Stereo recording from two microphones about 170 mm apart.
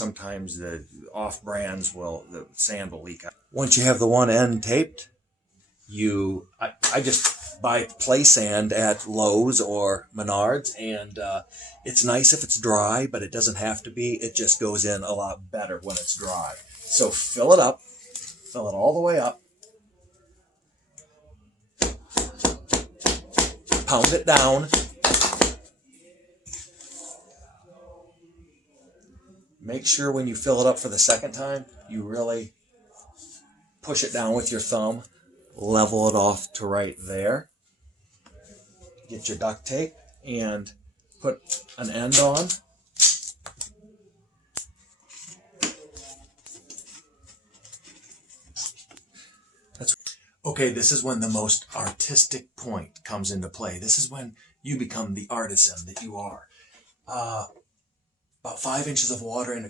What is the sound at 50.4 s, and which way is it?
Speech, 10° left (ahead or behind).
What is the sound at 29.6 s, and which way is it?
Speech, 20° right (ahead or behind).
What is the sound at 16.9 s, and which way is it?
Speech, 25° right (ahead or behind).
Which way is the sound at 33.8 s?
15° right (ahead or behind).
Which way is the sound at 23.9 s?
20° right (ahead or behind).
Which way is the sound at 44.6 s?
10° left (ahead or behind).